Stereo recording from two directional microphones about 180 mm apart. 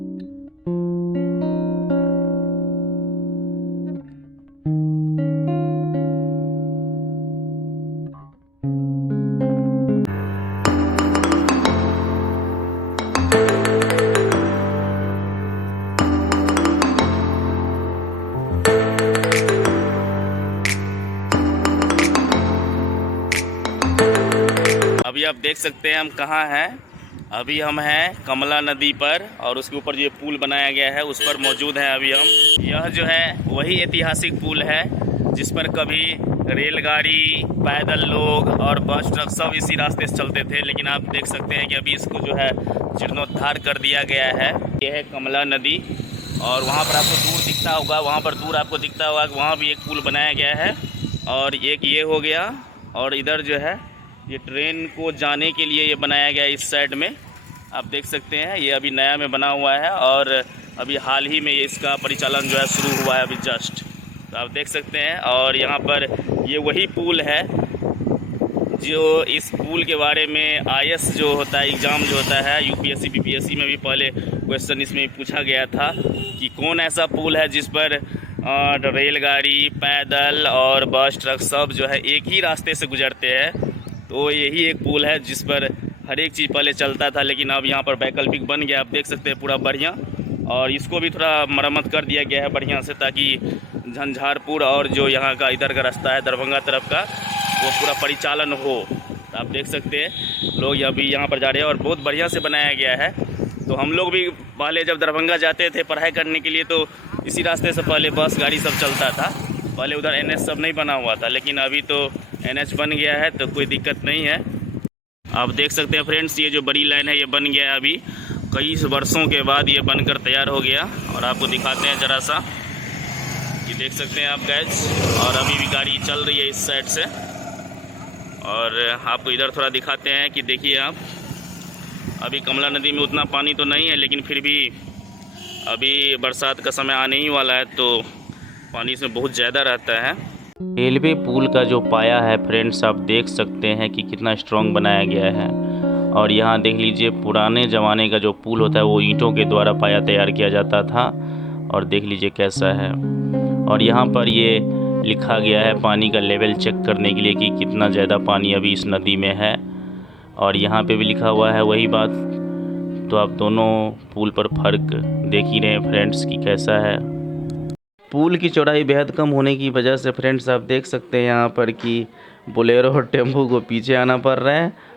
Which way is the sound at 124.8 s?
15° left (ahead or behind).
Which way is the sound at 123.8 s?
5° right (ahead or behind).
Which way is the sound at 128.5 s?
5° right (ahead or behind).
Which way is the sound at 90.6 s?
5° right (ahead or behind).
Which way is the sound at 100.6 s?
Centre (ahead or behind).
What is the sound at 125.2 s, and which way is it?
Speech, centre (ahead or behind).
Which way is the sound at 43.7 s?
Centre (ahead or behind).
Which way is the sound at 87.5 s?
5° left (ahead or behind).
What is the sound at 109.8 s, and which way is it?
Speech, centre (ahead or behind).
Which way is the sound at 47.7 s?
Centre (ahead or behind).